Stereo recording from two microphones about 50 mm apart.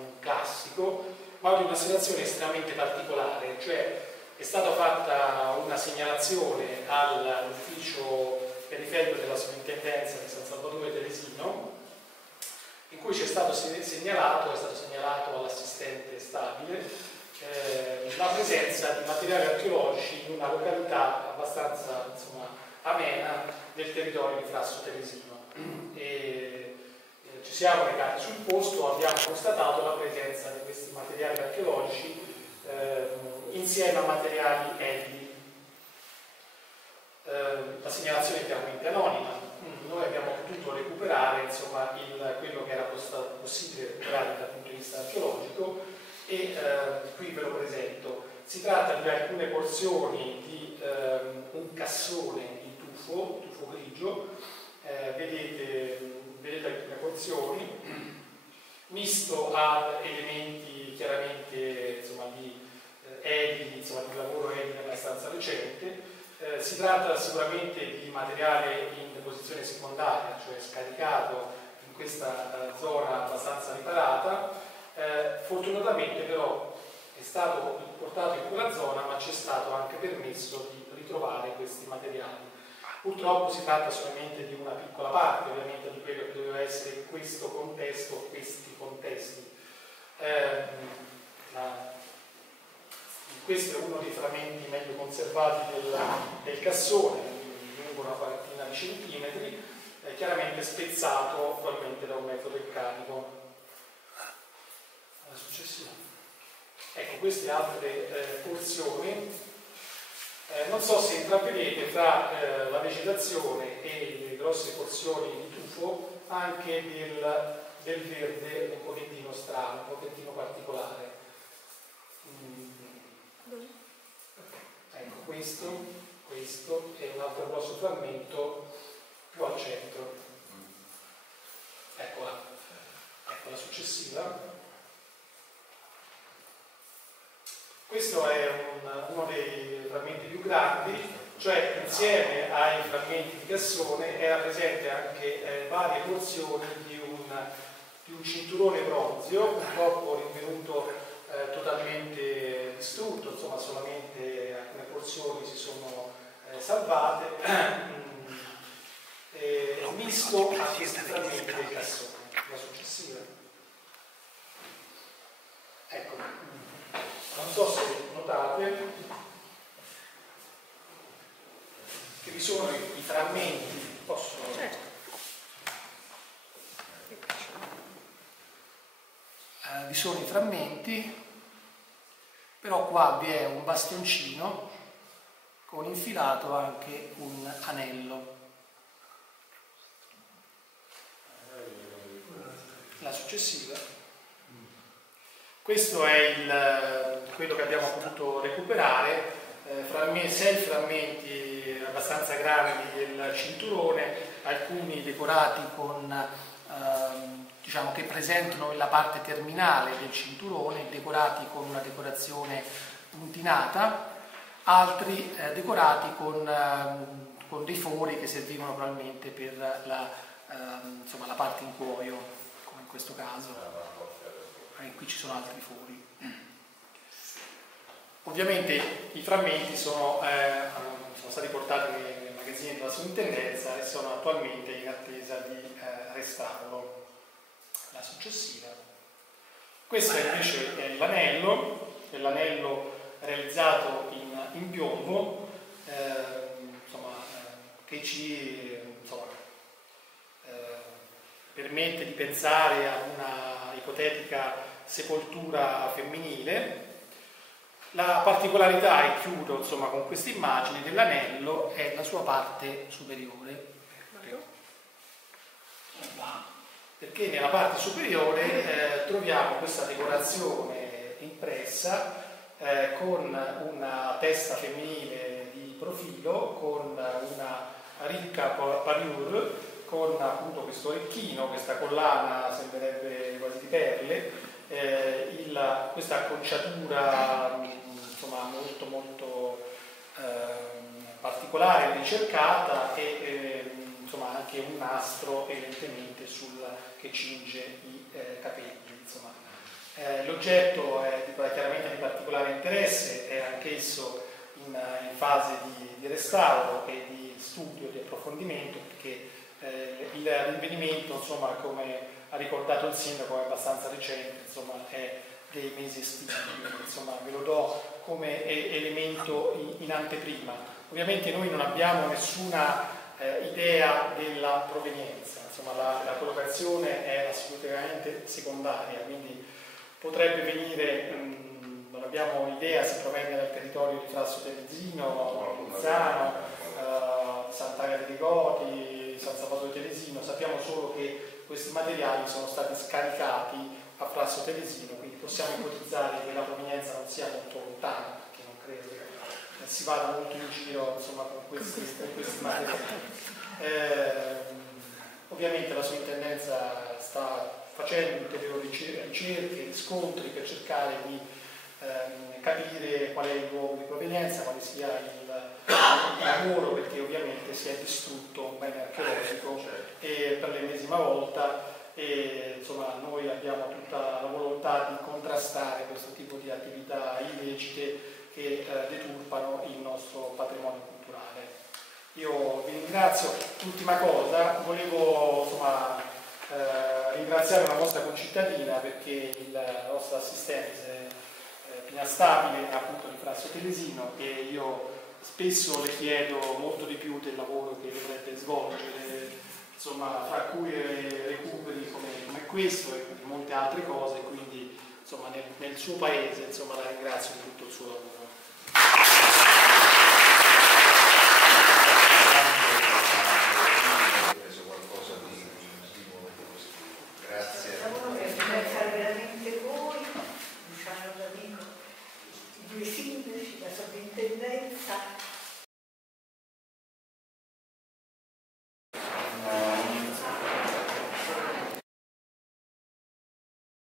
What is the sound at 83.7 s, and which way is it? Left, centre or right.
A man's voice, left.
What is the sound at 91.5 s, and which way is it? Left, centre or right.
Speech, centre.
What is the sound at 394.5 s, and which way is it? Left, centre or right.
A man's voice, centre.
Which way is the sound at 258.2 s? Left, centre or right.
Centre.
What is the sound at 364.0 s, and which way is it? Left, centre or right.
Speech, left.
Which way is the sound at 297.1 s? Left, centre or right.
Left.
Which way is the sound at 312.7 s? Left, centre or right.
Left.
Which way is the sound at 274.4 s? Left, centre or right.
Centre.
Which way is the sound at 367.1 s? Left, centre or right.
Centre.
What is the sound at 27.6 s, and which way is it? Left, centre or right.
A man's voice, centre.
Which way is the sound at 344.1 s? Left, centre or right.
Left.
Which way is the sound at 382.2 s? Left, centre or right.
Centre.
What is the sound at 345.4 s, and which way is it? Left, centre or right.
A man's voice, centre.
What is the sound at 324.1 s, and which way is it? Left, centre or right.
Speech, left.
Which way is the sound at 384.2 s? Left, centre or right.
Centre.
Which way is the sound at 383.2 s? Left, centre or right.
Centre.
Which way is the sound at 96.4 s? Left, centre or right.
Centre.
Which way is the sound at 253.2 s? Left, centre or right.
Centre.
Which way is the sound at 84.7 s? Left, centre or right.
Centre.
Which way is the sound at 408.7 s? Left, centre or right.
Centre.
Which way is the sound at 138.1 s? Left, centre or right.
Centre.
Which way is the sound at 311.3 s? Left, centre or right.
Centre.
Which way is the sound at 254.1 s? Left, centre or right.
Centre.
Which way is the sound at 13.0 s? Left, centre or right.
Centre.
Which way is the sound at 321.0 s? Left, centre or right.
Left.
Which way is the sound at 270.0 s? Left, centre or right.
Left.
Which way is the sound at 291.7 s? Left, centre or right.
Centre.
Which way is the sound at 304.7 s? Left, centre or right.
Centre.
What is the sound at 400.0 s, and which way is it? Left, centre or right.
Speech, centre.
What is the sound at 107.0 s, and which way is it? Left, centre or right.
Speech, centre.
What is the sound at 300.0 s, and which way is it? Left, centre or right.
Speech, centre.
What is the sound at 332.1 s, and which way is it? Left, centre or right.
Speech, left.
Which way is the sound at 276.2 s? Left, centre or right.
Left.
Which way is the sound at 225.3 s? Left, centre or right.
Left.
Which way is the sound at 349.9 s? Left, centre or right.
Centre.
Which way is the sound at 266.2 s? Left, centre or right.
Right.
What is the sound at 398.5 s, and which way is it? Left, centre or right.
A man's voice, centre.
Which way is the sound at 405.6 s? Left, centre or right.
Centre.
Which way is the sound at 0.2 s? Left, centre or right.
Centre.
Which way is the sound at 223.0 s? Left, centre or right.
Left.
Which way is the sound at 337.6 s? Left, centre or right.
Centre.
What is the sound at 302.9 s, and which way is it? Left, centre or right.
A man's voice, centre.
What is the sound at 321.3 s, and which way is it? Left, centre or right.
Speech, centre.